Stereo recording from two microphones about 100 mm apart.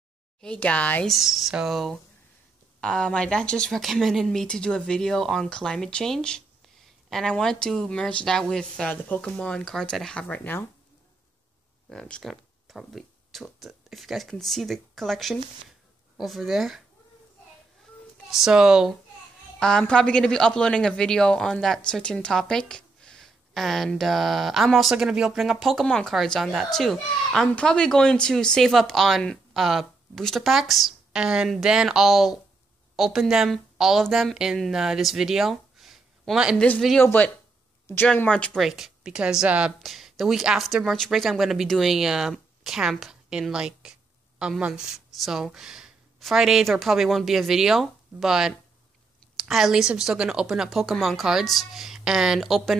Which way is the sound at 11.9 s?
5° left (ahead or behind).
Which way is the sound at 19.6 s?
5° left (ahead or behind).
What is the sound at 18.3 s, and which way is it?
Speech, 5° right (ahead or behind).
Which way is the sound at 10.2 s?
20° left (ahead or behind).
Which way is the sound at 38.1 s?
10° left (ahead or behind).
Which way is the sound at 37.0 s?
15° left (ahead or behind).